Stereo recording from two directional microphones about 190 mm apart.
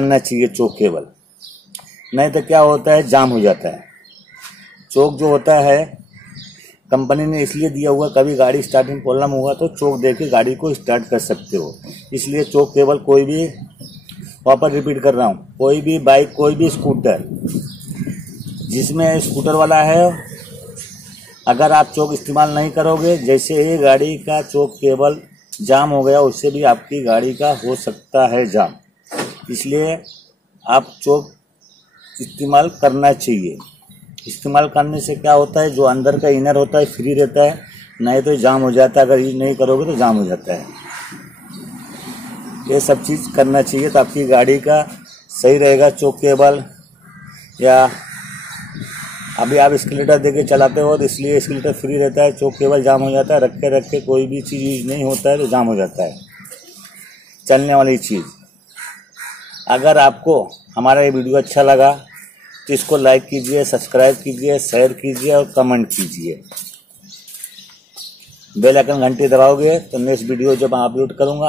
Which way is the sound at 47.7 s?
20° right (ahead or behind).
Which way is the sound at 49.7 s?
30° right (ahead or behind).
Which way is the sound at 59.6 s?
25° right (ahead or behind).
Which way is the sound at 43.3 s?
25° right (ahead or behind).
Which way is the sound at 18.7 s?
25° right (ahead or behind).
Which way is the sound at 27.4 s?
15° right (ahead or behind).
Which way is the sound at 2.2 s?
25° right (ahead or behind).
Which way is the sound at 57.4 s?
30° right (ahead or behind).